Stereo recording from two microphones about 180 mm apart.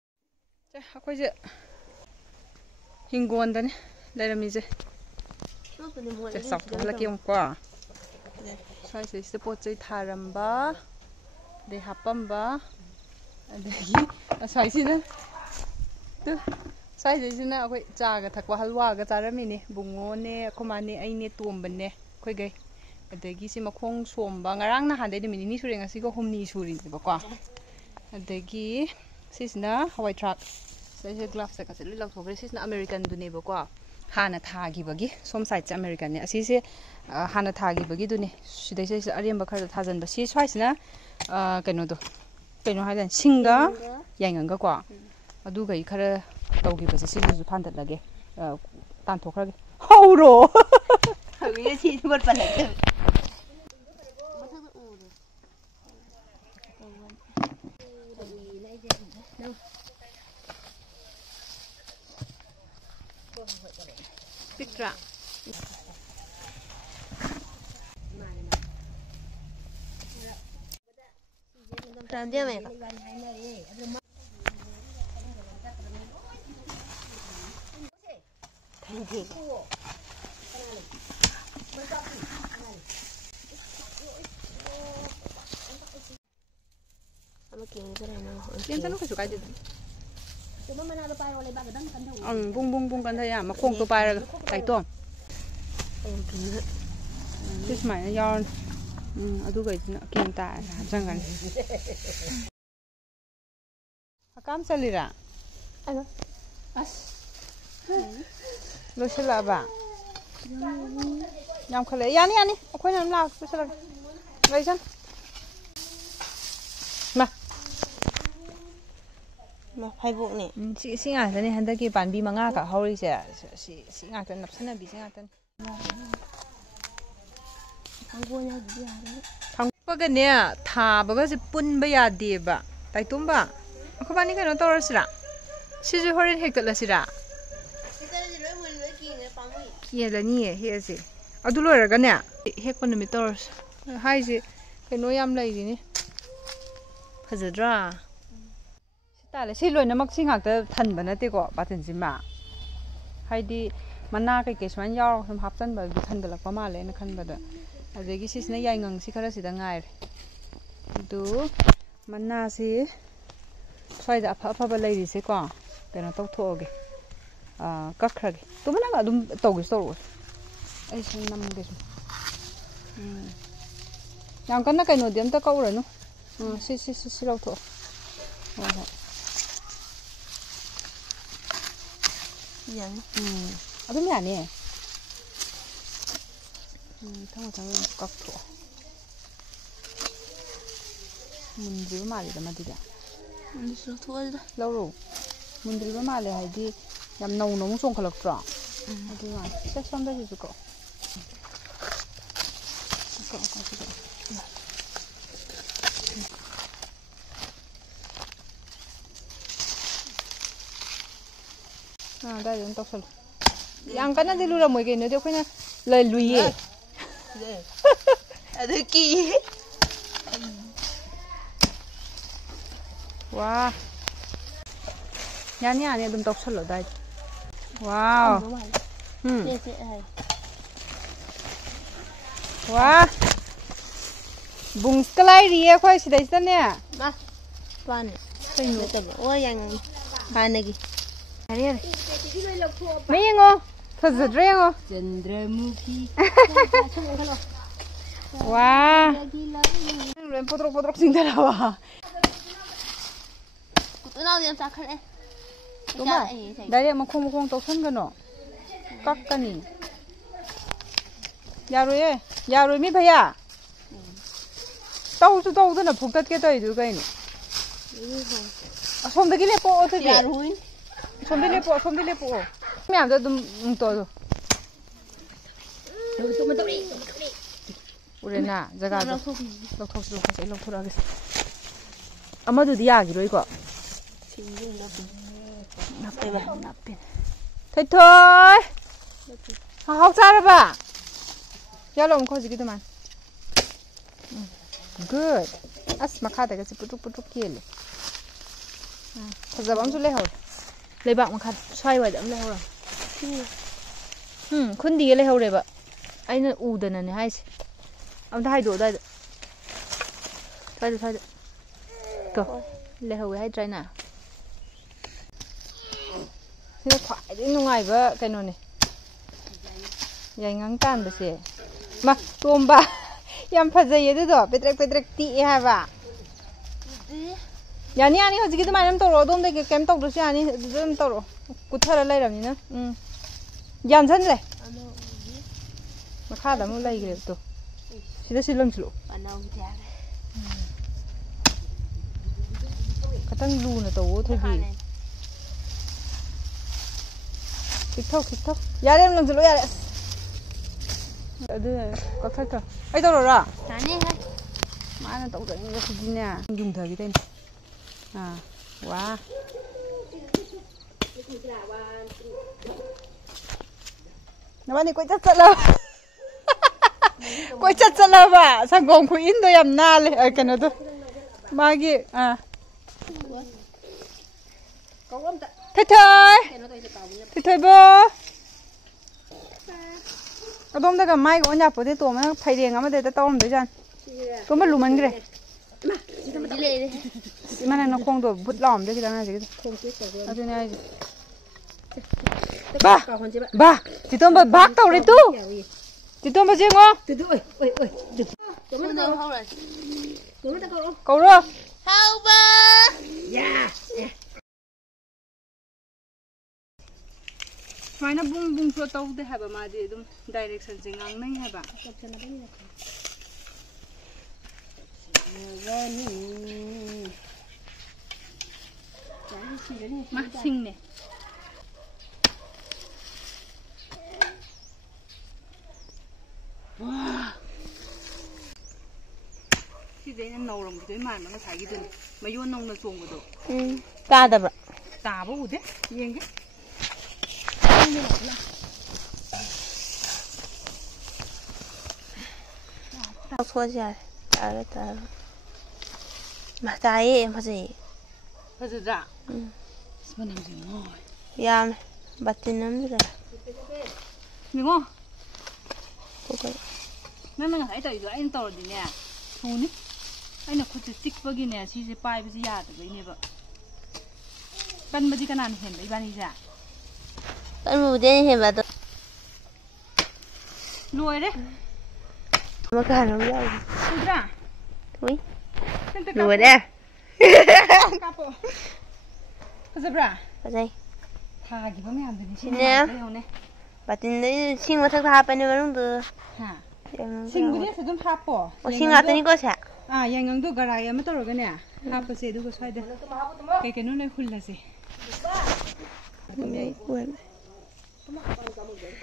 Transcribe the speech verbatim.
ꯑꯩꯈꯣꯏꯁꯦ ꯍꯤꯡꯒꯣꯟꯗꯅꯦ ꯂꯩꯔꯝꯃꯤꯁꯦ ꯆꯥꯎꯊꯣꯛꯍꯜꯂꯛꯀꯦ ꯑꯃꯨꯛꯀꯣ ꯁ꯭ꯋꯥꯏꯁꯤꯗ ꯄꯣꯠ ꯆꯩ ꯊꯥꯔꯝꯕ ꯑꯗꯩ ꯍꯥꯞꯄꯝꯕ ꯑꯗꯒꯤ ꯑꯁ꯭ꯋꯥꯏꯁꯤꯅ ꯁ꯭ꯋꯥꯏꯁꯤꯁꯤꯅ ꯑꯩꯈꯣꯏ ꯆꯥꯒ ꯊꯛꯄ ꯍꯜꯋꯥꯒ ꯆꯥꯔꯝꯃꯤꯅꯦ ꯕꯨꯡꯉꯣꯅꯦ ꯑꯩꯈꯣꯏ ꯃꯥꯅꯦ ꯑꯩꯅꯦ ꯇꯣꯝꯕꯅꯦ ꯑꯩꯈꯣꯏꯒꯩ ꯑꯗꯒꯤ ꯁꯤ ꯃꯈꯣꯡ ꯁꯣꯝꯕ ꯉꯔꯥꯡ ꯅꯍꯥꯟꯗꯩ ꯅꯨꯃꯤꯠ ꯅꯤꯅꯤ ꯁꯨꯔꯦ ꯉꯁꯤꯒ ꯍꯨꯝꯅꯤ ꯁꯨꯔꯤꯅꯦꯕꯀꯣ ꯑꯗꯒꯤ ꯁꯤꯁꯤꯅ ꯍꯋꯥꯏ ꯊꯔꯥꯛ ꯁꯤꯁꯦ ꯒ꯭ꯂꯥꯁ ꯆꯠꯀꯁꯦ ꯂꯣꯏ ꯂꯧꯊꯣꯛꯈ꯭ꯔꯦ ꯁꯤꯁꯤꯅ ꯑꯃꯦꯔꯤꯀꯟꯗꯨꯅꯦꯕꯀꯣ ꯍꯥꯟꯅ ꯊꯥꯈꯤꯕꯒꯤ ꯁꯣꯝ ꯁꯥꯏꯠꯁꯦ ꯑꯃꯦꯔꯤꯀꯟꯅꯦ ꯑꯁꯤꯁꯦ ꯍꯥꯟꯅ ꯊꯥꯈꯤꯕꯒꯤꯗꯨꯅꯦ ꯁꯤꯗꯩꯁꯤꯗ ꯑꯔꯦꯝꯕ ꯈꯔꯗ ꯊꯥꯖꯟꯕ ꯁꯤ ꯁ꯭ꯋꯥꯏꯁꯤꯅ ꯀꯩꯅꯣꯗꯣ ꯀꯩꯅꯣ ꯍꯥꯏꯇꯥꯔꯦ ꯁꯤꯡꯒ ꯌꯥꯏꯉꯪꯒꯀꯣ ꯑꯗꯨꯒꯩ ꯈꯔ ꯇꯧꯈꯤꯕꯁꯦ ꯁꯤꯁꯤꯁꯨ ꯊꯥꯡꯗꯠꯂꯒꯦ ꯇꯥꯟꯊꯣꯛꯈ꯭ꯔꯒꯦ ꯍꯧꯔꯣ ꯄꯤꯛꯇ꯭ꯔꯥ kaisu kaide ang bung bung bung kan thaya makhong to pai ra kai to this mai yawn adu gai na kin ta jangan akam salira alo as lo sala ba yam khale yani yani akhoi nam la sala gai jan ma ꯐꯩꯕꯣꯛꯅꯦ ꯁꯤ ꯁꯤ ꯉꯥꯛꯇꯅꯦ ꯍꯟꯗꯛꯀꯤ ꯄꯥꯟꯕꯤ ꯃꯉꯥꯈꯛ ꯍꯧꯔꯤꯁꯦ ꯁꯤ ꯁꯤ ꯉꯥꯛꯇ ꯅꯞꯁꯟꯅꯕꯤꯁꯦ ꯉꯥꯛꯇꯅꯦ ꯊꯥꯡꯄꯒꯅꯦ ꯊꯥꯕꯒꯁꯦ ꯄꯨꯟꯕ ꯌꯥꯗꯦꯕ ꯇꯥꯏꯇꯣꯝꯕ ꯑꯩꯈꯣꯏꯕꯥꯅꯤ ꯀꯩꯅꯣ ꯇꯧꯔꯁꯤꯔꯥ ꯁꯤꯁꯨ ꯍꯣꯔꯦꯟ ꯍꯦꯛꯇꯠꯂꯁꯤꯔꯥ ꯀꯦꯜꯂꯅꯤꯌꯦ ꯍꯦꯛꯑꯁꯦ ꯑꯗꯨ ꯂꯣꯏꯔꯒꯅꯦ ꯍꯦꯛꯄ ꯅꯨꯃꯤꯠ ꯇꯧꯔꯁꯤ ꯍꯥꯏꯁꯦ ꯀꯩꯅꯣ ꯌꯥꯝ ꯂꯩꯔꯤꯅꯤ ꯐꯖꯗ꯭ꯔꯥ ꯇꯥꯂꯦ ꯁꯤ ꯂꯣꯏꯅꯃꯛ ꯁꯤ ꯉꯥꯛꯇ ꯊꯟꯕ ꯅꯠꯇꯦꯀꯣ ꯕꯥꯇꯤꯟꯁꯤꯃ ꯍꯥꯏꯗꯤ ꯃꯅꯥ ꯀꯩꯀꯩ ꯁꯨꯃꯥꯏꯅ ꯌꯥꯎꯔꯒ ꯁꯨꯝ ꯍꯥꯞꯆꯟꯕꯒꯤ ꯊꯟꯒꯠꯂꯛꯄ ꯃꯥꯜꯂꯦ ꯑꯩꯅ ꯈꯟꯕꯗ ꯑꯗꯒꯤ ꯁꯤꯁꯤꯅ ꯌꯥꯏꯉꯪꯁꯤ ꯈꯔꯁꯤꯗ ꯉꯥꯏꯔꯦ ꯑꯗꯨ ꯃꯅꯥꯁꯤ ꯁ꯭ꯋꯥꯏꯗ ꯑꯐ ꯑꯐꯕ ꯂꯩꯔꯤꯁꯦꯀꯣ ꯀꯩꯅꯣ ꯇꯧꯊꯣꯛꯑꯒꯦ ꯀꯛꯈ꯭ꯔꯒꯦ ꯇꯨꯃꯤꯟꯅ ꯑꯗꯨꯝ ꯇꯧꯒꯦꯁꯨ ꯇꯧꯔꯛꯑꯣ ꯑꯩ ꯁꯨꯝ ꯅꯝꯒꯦꯁꯨ ꯎꯝ ꯌꯥꯝ ꯀꯟꯅ ꯀꯩꯅꯣꯗꯤ ꯑꯝꯇ ꯀꯛꯎꯔꯅꯨ ꯎꯝ ꯁꯤ ꯁꯤ ꯁꯤ ꯁꯤ ꯂꯧꯊꯣꯛꯑꯣ ꯍꯣꯏ ꯍꯣꯏ Yani. Hmm. Adım yani. Hmm. Tamam tamam. Kapto. Mundriba mali da madida. Mundriba tuwalda. Lauro. Mundriba mali haydi yam nau nau song kalaktra. Adi ma. Ses sonda hisu ko. Ko ko ko. Ah, dah yang tak sel. Yang kan ada lura moi kene dia kena lalu ye. Ada ki. Wah. Yani ani adum tak sel lo dah. Wow. Hmm. Wah. Bung sekelai dia kau isi dah istana. Mah. Tuan. Tengok tu. Oh yang mana lagi? Hari hari. Mengo, fazadrengo. Chandramukhi. Wah. Ren potrok potrok sing dalawa. Kutunau yang sakal eh. Tuma. Dari makong makong tausan kano. Kak kani. Yaru ye, yaru mi bhaiya. तौसु तौदना फुक्तत के तइदु कइनि असोमदगी लेपो अथि यारुइ सोमदि लेपो सोमदि लेपो म्याम द दुम तोदो सोम तौरि उरेना जगा लौथोस लौथोस लौथोरागे अमदुदि यागिरोइ को सिंगु नापि नापेबा नापे थैथोय हाउ चारबा यालोम खोजिगि दमान good as makada ga putuk putuk kele fazaba amsu le haw leibak makha swai wai dam le haw hm khundi le haw re ba aina udana ne haise amda hai do da thai thai to le haw hai trai na sida khwai ding nungai ba kaino ne yai ngang tan ba se ma tomba yam fazai du do petrek petrek ti ha ba yani yani hoji gi manam to ro dom de kem to du yani dum to ro kuthara lai ram ni na um yan san le ma kha da mu lai gre to sida silom chlo anau ja katang lu na to wo thoi bi tiktok tiktok yare lam chlo yare adu ko thak to ai to ra tane ha mana to da ni ko din ya dung tha gi ten à wa na ba ni ko chat chat la ko chat chat la ba sangom khu in do yam na le ai kana to ma gi à ko rom ta thai thai thai thai bo adom da ga mai ko nya po de to ma phai reng ama de ta tom de jan ko ma lu man gre ma ji ta ma dile de mana no khong do but lom de ki da na ji khong ti sa de adu ne ai ba ba ji tom ba bak tau re tu ji tom ba je ngo tu tu oi oi oi to ma ta ho rồi to ma ta ko ko ro hao ba ya Mana bung bung so tau de haba ma de dum direction jing ang nai haba option na bani na ma sing ne wow si de na nau rom de man ma sai gi dun ma yon nong na chong bu do um ta da ba ta ba u de yeng ge tao xua ra tao tao mà tai em phải gì phải gì ra sao làm gì ngồi yam bắt tin lắm rồi mình ngon ok mấy mình thấy trời rồi anh tàu gì nè thu nít anh là khuyết chích với cái nè chỉ sẽ bay với gì à vậy nè vợ cân bao nhiêu cân ăn hiện đấy bao nhiêu ra cân một đêm hiện bao nhiêu nuôi đấy mà cái nó đâu ra thôi nuôi đấy capo cái gì cái gì thà gì mà làm gì xin nè bà tin đấy xin mà thắc thà bên này vẫn được hả xin cái gì sẽ dùng tháp bỏ xin là tên có sao à yang ngang tu garai mà tao rồi cái nè tháp cái gì đâu có sai đấy cái cái nó này khul là gì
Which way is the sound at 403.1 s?
55° right (ahead or behind).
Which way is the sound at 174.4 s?
20° left (ahead or behind).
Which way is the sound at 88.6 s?
Centre (ahead or behind).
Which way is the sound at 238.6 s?
40° left (ahead or behind).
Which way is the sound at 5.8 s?
Centre (ahead or behind).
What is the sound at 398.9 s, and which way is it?
Speech, 15° left (ahead or behind).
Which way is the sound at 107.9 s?
60° right (ahead or behind).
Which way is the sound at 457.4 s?
15° left (ahead or behind).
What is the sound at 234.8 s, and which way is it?
Speech, 5° right (ahead or behind).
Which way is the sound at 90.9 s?
55° right (ahead or behind).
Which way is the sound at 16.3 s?
20° right (ahead or behind).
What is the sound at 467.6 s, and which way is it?
Speech, 15° right (ahead or behind).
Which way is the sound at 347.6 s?
10° left (ahead or behind).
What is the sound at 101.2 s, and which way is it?
Speech, 60° right (ahead or behind).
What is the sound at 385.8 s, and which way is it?
Speech, 70° right (ahead or behind).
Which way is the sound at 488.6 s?
15° left (ahead or behind).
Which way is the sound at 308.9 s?
5° right (ahead or behind).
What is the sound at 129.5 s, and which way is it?
Speech, centre (ahead or behind).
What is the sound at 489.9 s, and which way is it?
Speech, 35° right (ahead or behind).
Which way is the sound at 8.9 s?
Centre (ahead or behind).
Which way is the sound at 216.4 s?
10° left (ahead or behind).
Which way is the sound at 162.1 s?
15° right (ahead or behind).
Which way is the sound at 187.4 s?
5° left (ahead or behind).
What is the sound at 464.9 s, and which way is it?
Speech, 10° left (ahead or behind).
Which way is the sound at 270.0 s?
40° left (ahead or behind).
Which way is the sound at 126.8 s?
10° right (ahead or behind).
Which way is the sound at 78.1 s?
65° right (ahead or behind).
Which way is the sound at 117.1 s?
10° left (ahead or behind).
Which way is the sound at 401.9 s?
30° left (ahead or behind).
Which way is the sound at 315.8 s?
70° right (ahead or behind).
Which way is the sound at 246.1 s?
10° left (ahead or behind).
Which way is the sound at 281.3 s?
65° right (ahead or behind).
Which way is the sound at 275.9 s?
55° right (ahead or behind).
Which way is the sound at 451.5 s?
15° right (ahead or behind).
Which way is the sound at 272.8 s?
5° left (ahead or behind).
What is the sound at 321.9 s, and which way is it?
Speech, 5° left (ahead or behind).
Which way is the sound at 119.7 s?
35° right (ahead or behind).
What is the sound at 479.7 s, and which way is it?
Speech, 30° right (ahead or behind).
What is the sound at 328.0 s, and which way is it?
A woman's voice, 5° left (ahead or behind).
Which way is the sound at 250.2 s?
5° left (ahead or behind).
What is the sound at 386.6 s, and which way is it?
Speech, 10° right (ahead or behind).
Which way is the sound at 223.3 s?
5° right (ahead or behind).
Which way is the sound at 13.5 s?
25° right (ahead or behind).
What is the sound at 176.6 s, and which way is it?
Speech, 30° left (ahead or behind).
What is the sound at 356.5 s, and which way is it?
Speech, 5° right (ahead or behind).